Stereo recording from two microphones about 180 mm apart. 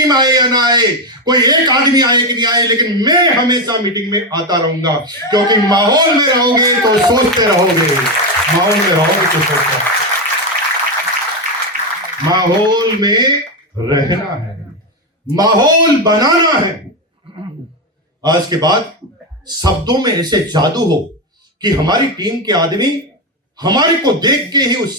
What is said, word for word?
आए या ना आए, कोई एक आदमी आए कि नहीं आए, लेकिन मैं हमेशा मीटिंग में आता रहूंगा, क्योंकि माहौल में रहोगे तो सोचते रहोगे, माहौल में रहोगे तो सोचते, माहौल में रहना है, माहौल बनाना है। आज के बाद शब्दों में ऐसे जादू हो कि हमारी टीम के आदमी हमारे को देख के ही उस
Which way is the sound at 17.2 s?
30° right (ahead or behind).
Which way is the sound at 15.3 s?
20° right (ahead or behind).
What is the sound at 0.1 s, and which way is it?
A man's voice, 25° right (ahead or behind).